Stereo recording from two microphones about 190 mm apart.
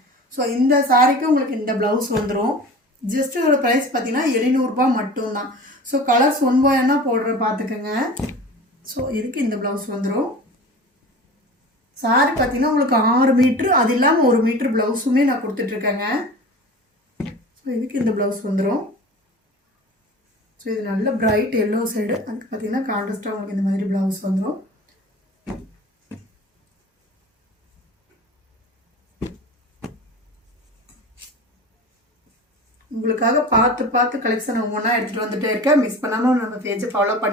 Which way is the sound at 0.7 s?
50° right (ahead or behind).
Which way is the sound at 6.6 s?
45° right (ahead or behind).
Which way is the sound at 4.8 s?
45° right (ahead or behind).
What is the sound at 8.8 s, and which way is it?
A woman's voice, 50° right (ahead or behind).